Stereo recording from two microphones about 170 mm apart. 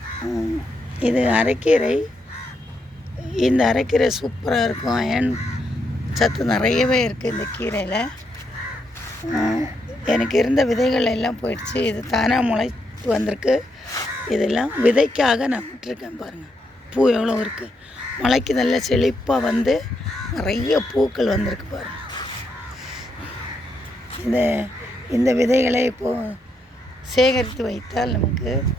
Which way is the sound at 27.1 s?
Centre (ahead or behind).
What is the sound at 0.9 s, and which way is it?
Speech, 10° right (ahead or behind).